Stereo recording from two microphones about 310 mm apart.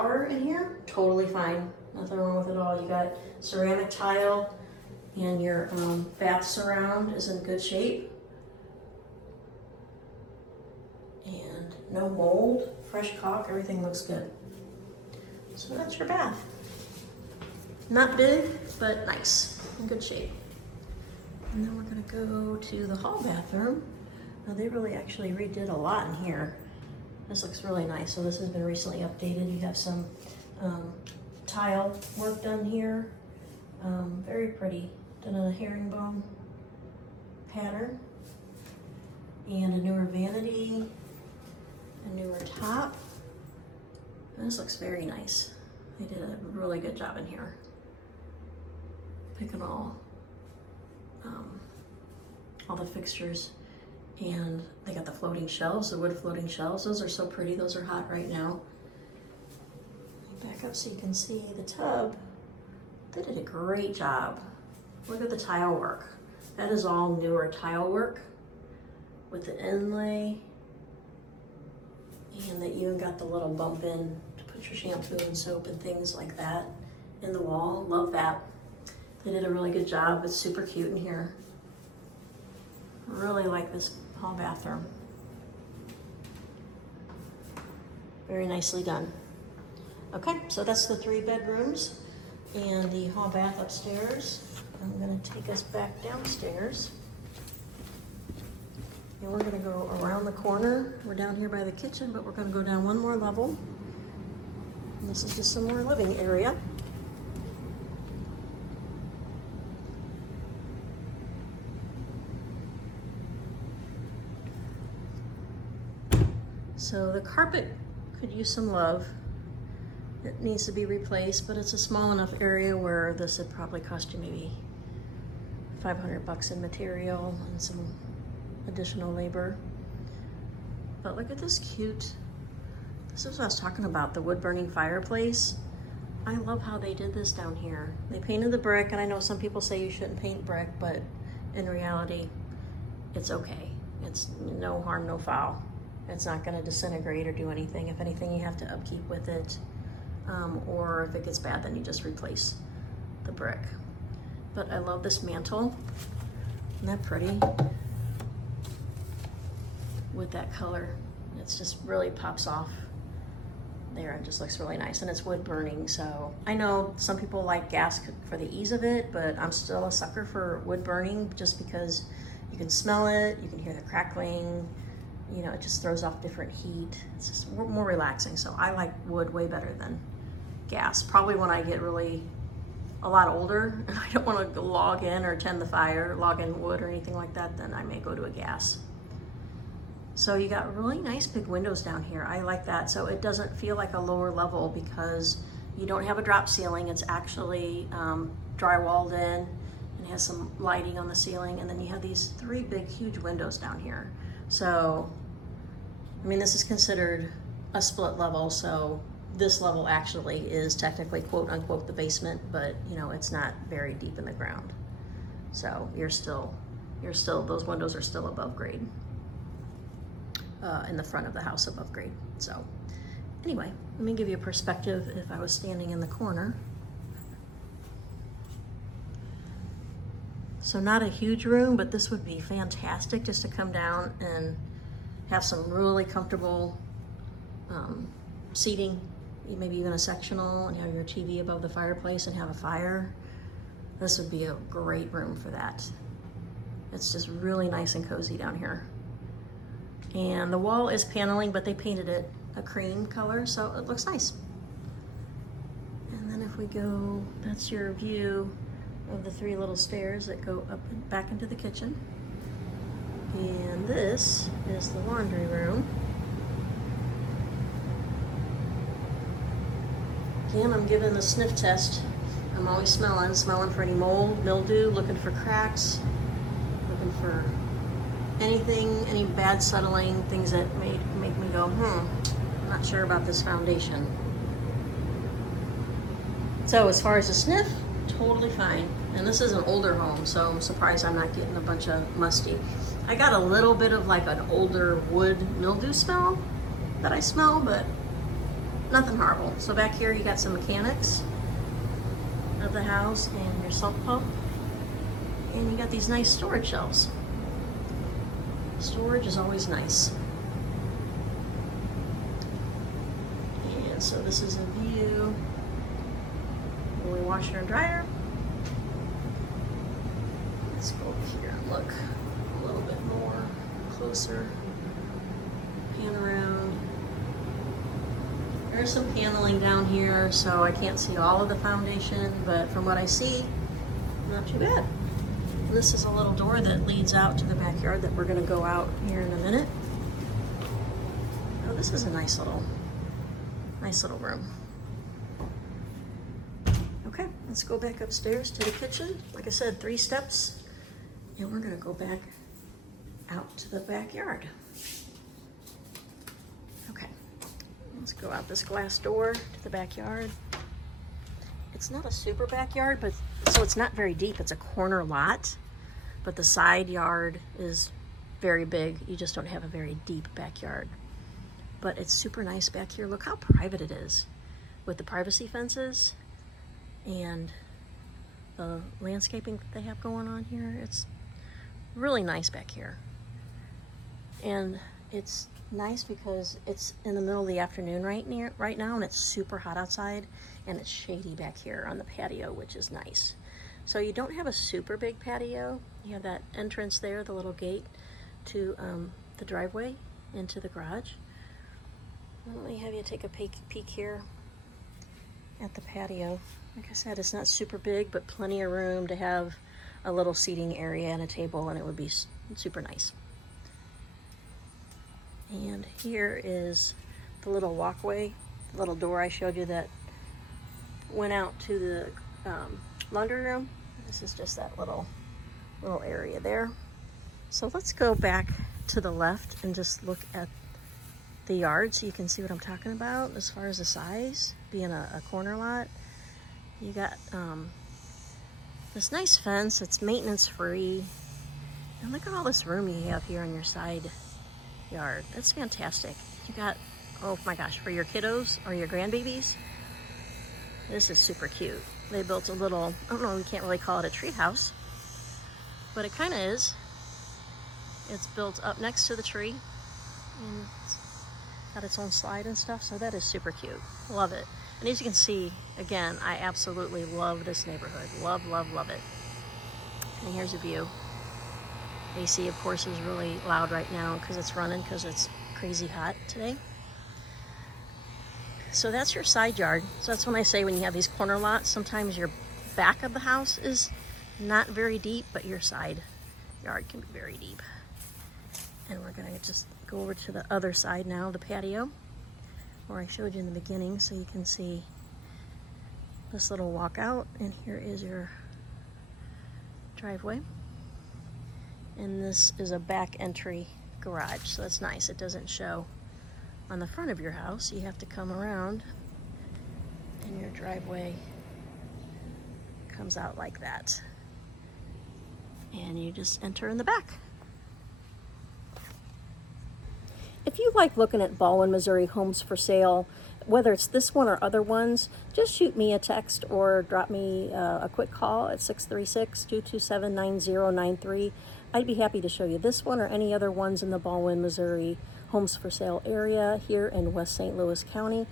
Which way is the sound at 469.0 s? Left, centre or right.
Right.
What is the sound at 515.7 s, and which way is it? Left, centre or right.
Speech, centre.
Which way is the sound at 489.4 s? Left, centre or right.
Centre.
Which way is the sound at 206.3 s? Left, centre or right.
Centre.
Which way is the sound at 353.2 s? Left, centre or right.
Centre.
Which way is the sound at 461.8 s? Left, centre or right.
Centre.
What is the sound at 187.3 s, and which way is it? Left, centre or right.
A woman's voice, centre.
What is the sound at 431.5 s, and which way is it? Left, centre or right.
Speech, centre.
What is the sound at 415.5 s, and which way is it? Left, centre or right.
A woman's voice, centre.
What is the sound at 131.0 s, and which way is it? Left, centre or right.
A woman's voice, centre.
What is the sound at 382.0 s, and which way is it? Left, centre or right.
A woman's voice, centre.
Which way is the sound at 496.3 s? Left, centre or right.
Centre.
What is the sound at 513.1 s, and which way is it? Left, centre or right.
A woman's voice, centre.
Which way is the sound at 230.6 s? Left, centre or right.
Centre.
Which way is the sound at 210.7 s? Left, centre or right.
Centre.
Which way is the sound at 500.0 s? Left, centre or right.
Centre.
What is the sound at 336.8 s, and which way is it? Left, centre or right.
A woman's voice, centre.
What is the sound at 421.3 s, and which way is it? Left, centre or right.
Speech, centre.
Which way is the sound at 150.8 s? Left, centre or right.
Centre.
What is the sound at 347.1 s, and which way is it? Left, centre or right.
A woman's voice, centre.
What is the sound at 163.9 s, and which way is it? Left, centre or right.
A woman's voice, centre.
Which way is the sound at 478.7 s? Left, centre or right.
Centre.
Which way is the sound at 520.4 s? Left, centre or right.
Centre.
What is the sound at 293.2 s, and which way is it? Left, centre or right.
A woman's voice, centre.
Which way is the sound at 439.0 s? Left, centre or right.
Centre.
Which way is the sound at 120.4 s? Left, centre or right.
Centre.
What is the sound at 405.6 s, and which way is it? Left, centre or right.
A woman's voice, centre.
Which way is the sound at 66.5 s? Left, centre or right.
Centre.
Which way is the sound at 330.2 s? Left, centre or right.
Centre.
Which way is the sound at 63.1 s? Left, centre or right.
Centre.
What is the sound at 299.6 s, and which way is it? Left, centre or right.
A woman's voice, centre.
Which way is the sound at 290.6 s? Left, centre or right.
Centre.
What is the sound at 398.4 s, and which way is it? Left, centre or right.
A woman's voice, centre.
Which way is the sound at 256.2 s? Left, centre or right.
Centre.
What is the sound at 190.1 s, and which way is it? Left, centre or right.
A woman's voice, centre.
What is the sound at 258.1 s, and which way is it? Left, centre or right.
A woman's voice, centre.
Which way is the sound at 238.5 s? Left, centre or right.
Centre.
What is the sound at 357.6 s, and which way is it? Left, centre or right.
Speech, centre.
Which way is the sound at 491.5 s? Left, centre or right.
Centre.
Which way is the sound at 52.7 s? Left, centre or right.
Centre.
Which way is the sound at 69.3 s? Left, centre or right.
Centre.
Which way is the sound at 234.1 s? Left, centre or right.
Centre.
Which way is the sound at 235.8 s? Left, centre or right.
Centre.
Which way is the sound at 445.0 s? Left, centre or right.
Centre.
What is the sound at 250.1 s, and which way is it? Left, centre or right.
A woman's voice, centre.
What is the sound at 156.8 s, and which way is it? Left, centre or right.
A woman's voice, centre.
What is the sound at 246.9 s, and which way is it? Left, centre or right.
A woman's voice, centre.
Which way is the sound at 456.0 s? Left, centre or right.
Centre.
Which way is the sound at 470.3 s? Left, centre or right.
Centre.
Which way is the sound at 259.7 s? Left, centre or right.
Centre.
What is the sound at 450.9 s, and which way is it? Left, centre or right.
Speech, centre.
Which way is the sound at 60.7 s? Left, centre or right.
Centre.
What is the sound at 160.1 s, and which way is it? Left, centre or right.
A woman's voice, centre.